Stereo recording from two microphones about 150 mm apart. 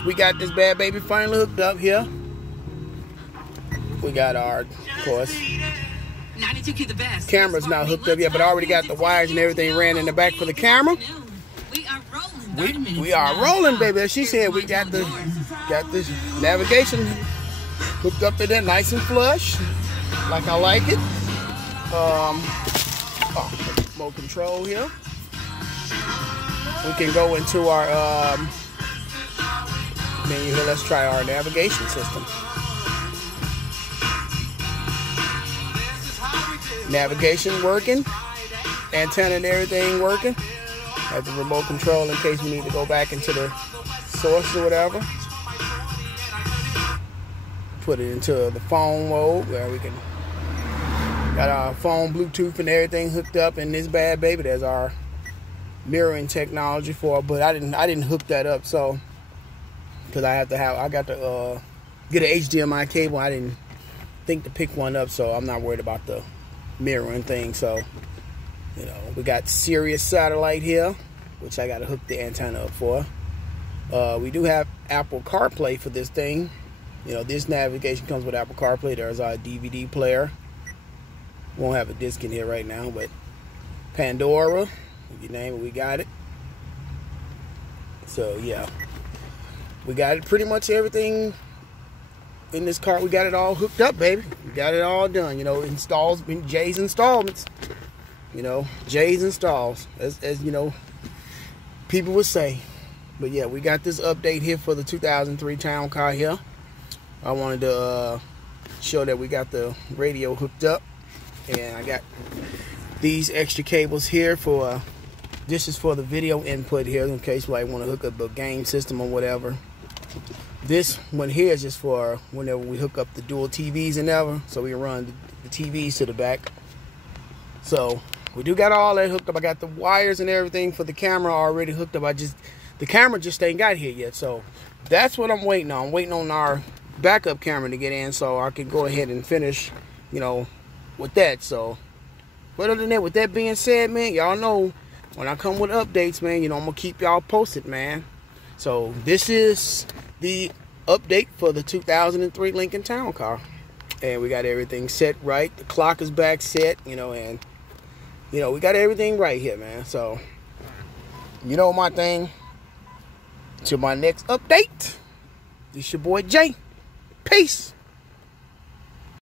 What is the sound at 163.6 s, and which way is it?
Speech, 5° right (ahead or behind).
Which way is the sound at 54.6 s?
35° right (ahead or behind).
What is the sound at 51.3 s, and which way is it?
Speech, 10° right (ahead or behind).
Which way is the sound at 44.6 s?
15° right (ahead or behind).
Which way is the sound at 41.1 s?
5° left (ahead or behind).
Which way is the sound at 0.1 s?
Centre (ahead or behind).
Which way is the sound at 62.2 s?
15° right (ahead or behind).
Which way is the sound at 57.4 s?
35° right (ahead or behind).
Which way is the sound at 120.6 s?
5° left (ahead or behind).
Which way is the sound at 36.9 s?
5° left (ahead or behind).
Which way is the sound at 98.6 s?
Centre (ahead or behind).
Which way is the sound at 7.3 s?
20° right (ahead or behind).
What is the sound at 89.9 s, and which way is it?
Speech, 15° right (ahead or behind).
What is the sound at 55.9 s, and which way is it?
Speech, 15° right (ahead or behind).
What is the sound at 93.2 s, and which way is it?
Speech, 15° right (ahead or behind).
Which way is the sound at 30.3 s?
10° right (ahead or behind).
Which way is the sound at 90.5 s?
25° right (ahead or behind).